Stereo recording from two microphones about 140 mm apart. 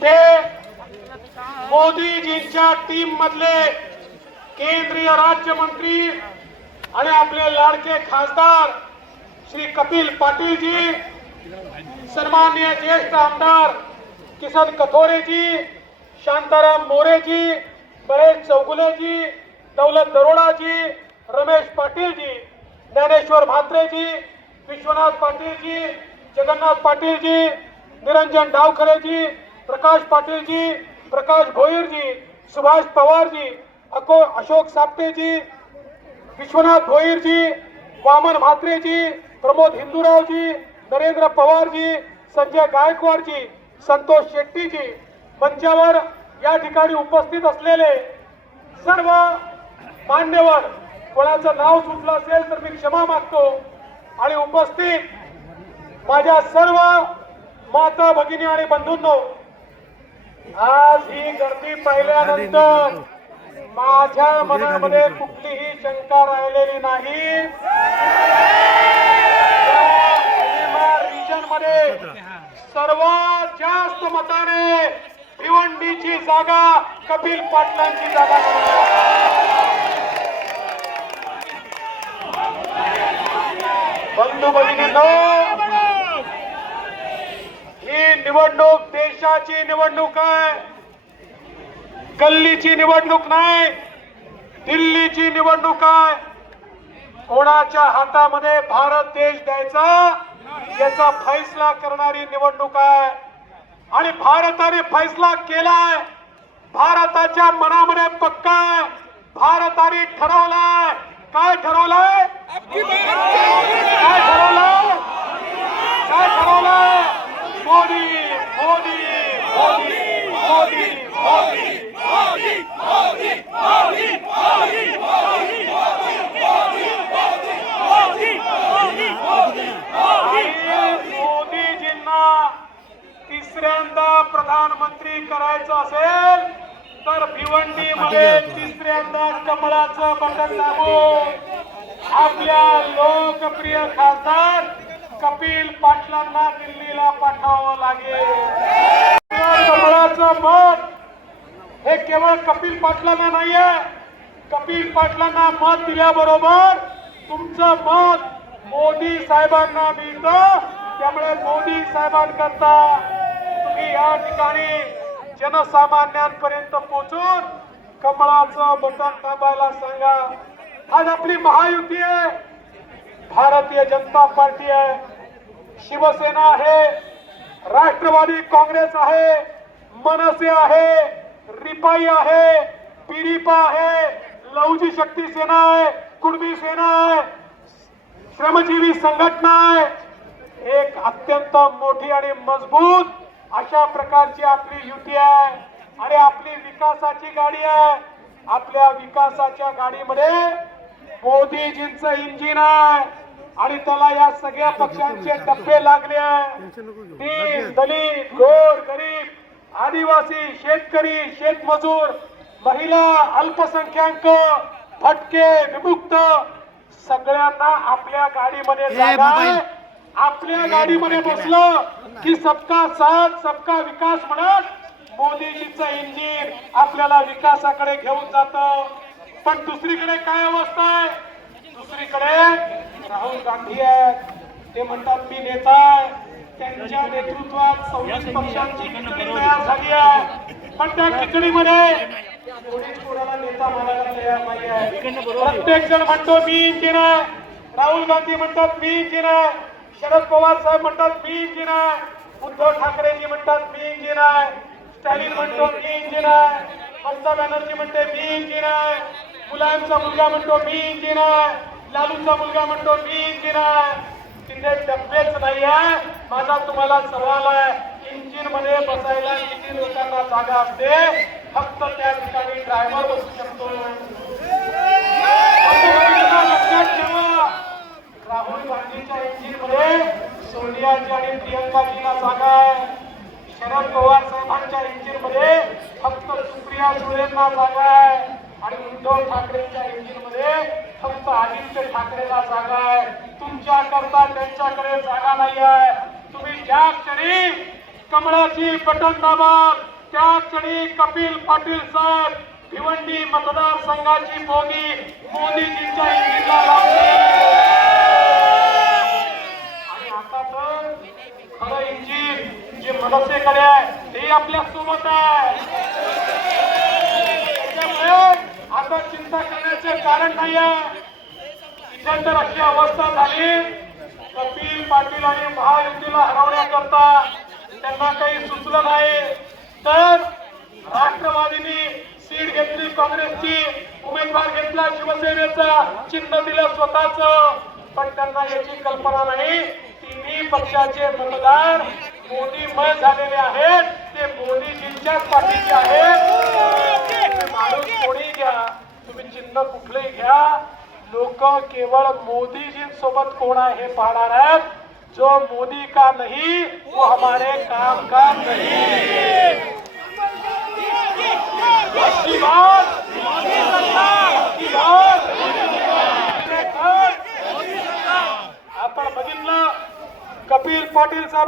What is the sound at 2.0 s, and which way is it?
A man's voice, 50° left (ahead or behind).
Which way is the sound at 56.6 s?
20° left (ahead or behind).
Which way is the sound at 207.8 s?
50° left (ahead or behind).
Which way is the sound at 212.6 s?
45° left (ahead or behind).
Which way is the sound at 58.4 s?
20° left (ahead or behind).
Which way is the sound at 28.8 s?
50° left (ahead or behind).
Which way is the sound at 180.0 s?
45° left (ahead or behind).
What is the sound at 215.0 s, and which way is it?
A man's voice, 20° left (ahead or behind).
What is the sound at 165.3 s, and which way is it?
A man's voice, 20° left (ahead or behind).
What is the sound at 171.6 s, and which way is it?
A man's voice, 50° left (ahead or behind).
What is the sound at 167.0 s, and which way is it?
A man's voice, 50° left (ahead or behind).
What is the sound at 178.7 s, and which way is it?
A man's voice, 50° left (ahead or behind).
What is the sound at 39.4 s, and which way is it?
A man's voice, 25° left (ahead or behind).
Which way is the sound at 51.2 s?
25° left (ahead or behind).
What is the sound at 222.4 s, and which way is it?
A man's voice, 45° left (ahead or behind).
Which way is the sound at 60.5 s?
20° left (ahead or behind).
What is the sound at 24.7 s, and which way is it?
A man's voice, 20° left (ahead or behind).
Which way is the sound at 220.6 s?
30° left (ahead or behind).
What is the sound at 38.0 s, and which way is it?
A man's voice, 25° left (ahead or behind).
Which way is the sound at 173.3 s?
20° left (ahead or behind).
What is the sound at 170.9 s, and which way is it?
A man's voice, 20° left (ahead or behind).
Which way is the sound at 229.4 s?
45° left (ahead or behind).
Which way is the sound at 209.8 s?
50° left (ahead or behind).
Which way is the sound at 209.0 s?
55° left (ahead or behind).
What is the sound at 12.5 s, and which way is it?
A man's voice, 45° left (ahead or behind).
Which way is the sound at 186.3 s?
45° left (ahead or behind).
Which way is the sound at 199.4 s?
45° left (ahead or behind).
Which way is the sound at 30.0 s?
20° left (ahead or behind).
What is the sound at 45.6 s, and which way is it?
A man's voice, 55° left (ahead or behind).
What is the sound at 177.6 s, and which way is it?
A man's voice, 20° left (ahead or behind).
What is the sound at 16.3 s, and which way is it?
A man's voice, 25° left (ahead or behind).